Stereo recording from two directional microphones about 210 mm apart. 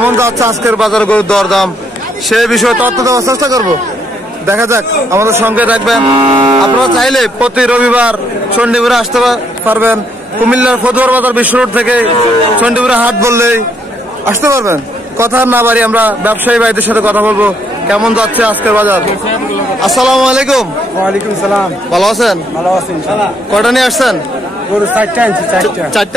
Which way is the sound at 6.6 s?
Centre (ahead or behind).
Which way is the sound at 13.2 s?
10° right (ahead or behind).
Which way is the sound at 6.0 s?
25° right (ahead or behind).